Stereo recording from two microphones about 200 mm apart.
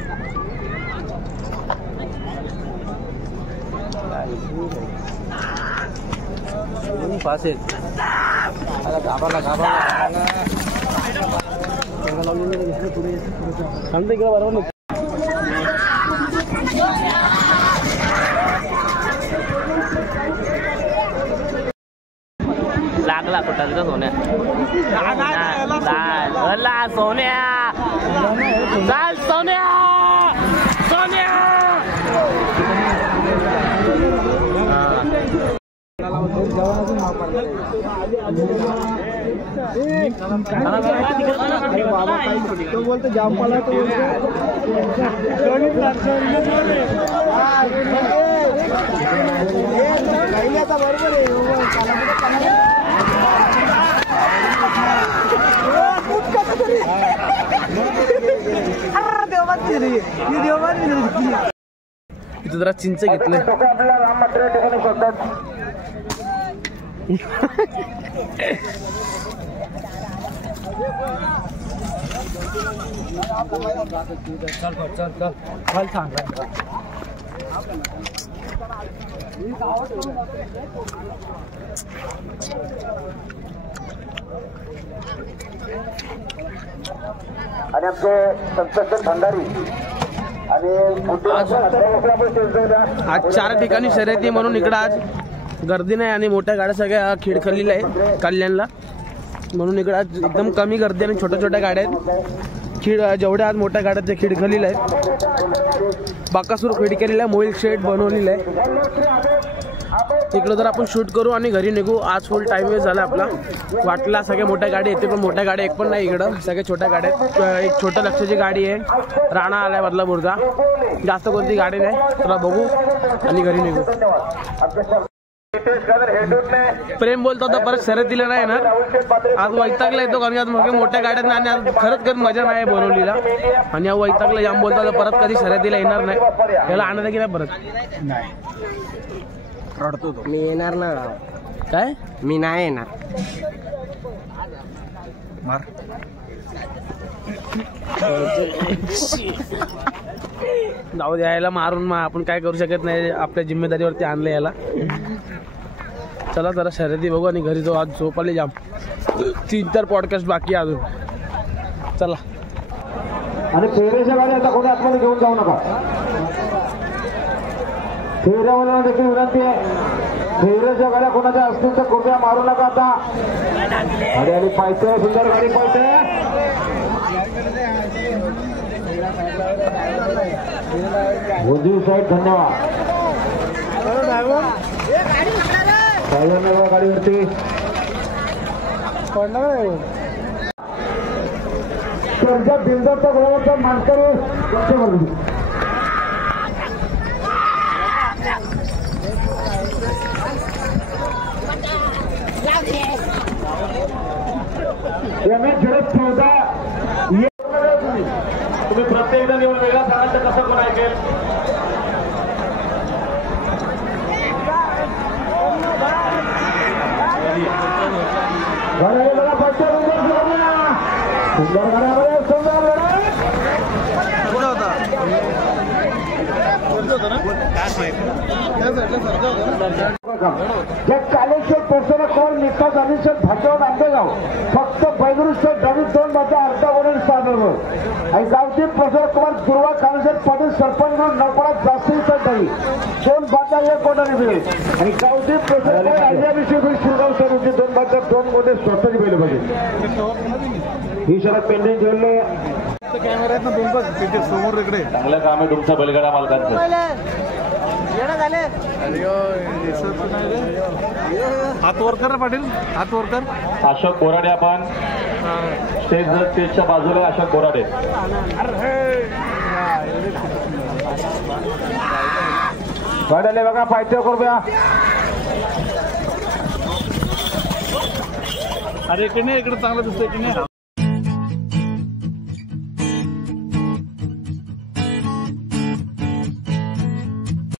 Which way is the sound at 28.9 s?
20° right (ahead or behind).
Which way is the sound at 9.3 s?
5° right (ahead or behind).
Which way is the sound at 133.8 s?
5° right (ahead or behind).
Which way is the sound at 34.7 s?
60° right (ahead or behind).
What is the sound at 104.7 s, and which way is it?
Speech, 45° left (ahead or behind).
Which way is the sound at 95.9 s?
5° right (ahead or behind).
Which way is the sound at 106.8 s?
10° right (ahead or behind).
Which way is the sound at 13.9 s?
40° right (ahead or behind).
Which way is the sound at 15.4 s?
10° left (ahead or behind).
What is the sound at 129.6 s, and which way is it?
A man's voice, centre (ahead or behind).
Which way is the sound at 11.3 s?
10° right (ahead or behind).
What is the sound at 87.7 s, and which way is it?
A man's voice, centre (ahead or behind).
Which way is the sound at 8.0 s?
10° left (ahead or behind).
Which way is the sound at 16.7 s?
25° left (ahead or behind).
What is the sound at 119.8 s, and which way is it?
A man's voice, 10° right (ahead or behind).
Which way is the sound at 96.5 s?
5° left (ahead or behind).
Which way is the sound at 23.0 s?
10° right (ahead or behind).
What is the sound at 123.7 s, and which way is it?
A man's voice, 60° right (ahead or behind).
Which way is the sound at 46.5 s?
25° left (ahead or behind).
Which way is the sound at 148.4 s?
20° left (ahead or behind).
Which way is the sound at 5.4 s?
15° left (ahead or behind).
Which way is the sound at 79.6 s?
45° right (ahead or behind).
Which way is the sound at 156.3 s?
Centre (ahead or behind).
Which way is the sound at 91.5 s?
35° left (ahead or behind).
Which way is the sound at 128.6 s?
50° right (ahead or behind).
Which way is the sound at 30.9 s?
60° right (ahead or behind).